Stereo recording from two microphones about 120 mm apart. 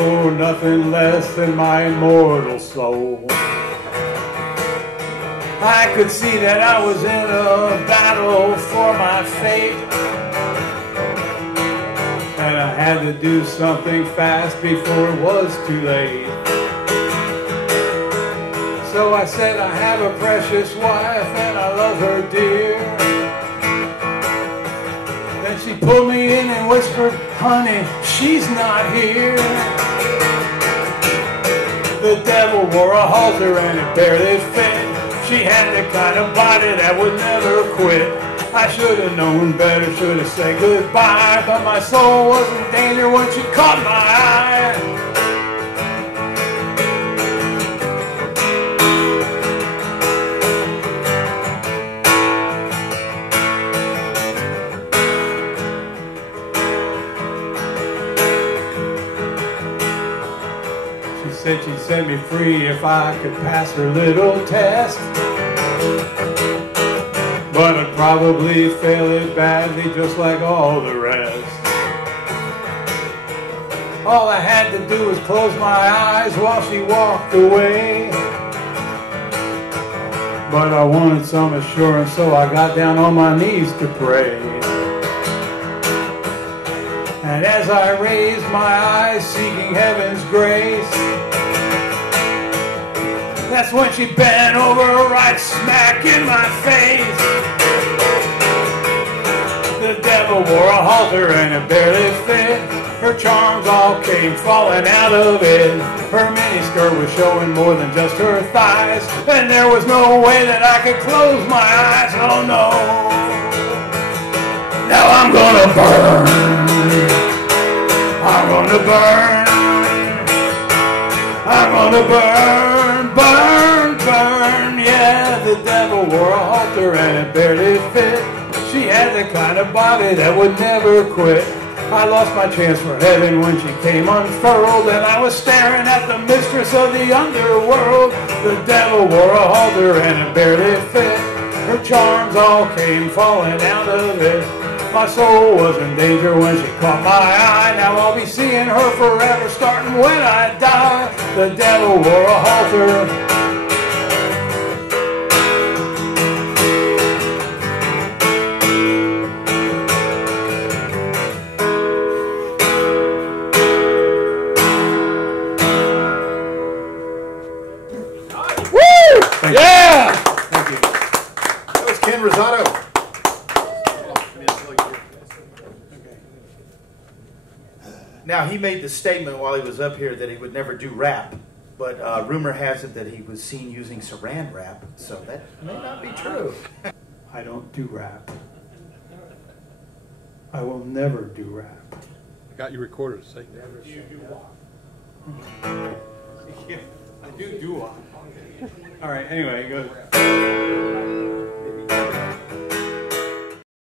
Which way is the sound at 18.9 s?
30° left (ahead or behind).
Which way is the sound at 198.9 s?
30° left (ahead or behind).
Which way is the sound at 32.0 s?
30° left (ahead or behind).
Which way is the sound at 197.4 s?
35° left (ahead or behind).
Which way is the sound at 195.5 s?
35° left (ahead or behind).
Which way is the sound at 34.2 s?
30° left (ahead or behind).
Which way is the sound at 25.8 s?
30° left (ahead or behind).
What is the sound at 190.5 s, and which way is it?
Speech, 30° left (ahead or behind).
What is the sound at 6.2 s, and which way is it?
Music, 30° left (ahead or behind).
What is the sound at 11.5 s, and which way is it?
Music, 30° left (ahead or behind).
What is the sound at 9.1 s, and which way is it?
Speech, 30° left (ahead or behind).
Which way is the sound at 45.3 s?
30° left (ahead or behind).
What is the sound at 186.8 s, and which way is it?
Speech, 35° left (ahead or behind).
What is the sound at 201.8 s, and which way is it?
Music, 30° left (ahead or behind).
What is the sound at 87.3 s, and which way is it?
Music, 30° left (ahead or behind).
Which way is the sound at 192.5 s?
5° right (ahead or behind).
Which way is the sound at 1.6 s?
30° left (ahead or behind).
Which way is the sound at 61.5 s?
30° left (ahead or behind).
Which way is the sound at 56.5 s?
30° left (ahead or behind).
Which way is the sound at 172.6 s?
5° right (ahead or behind).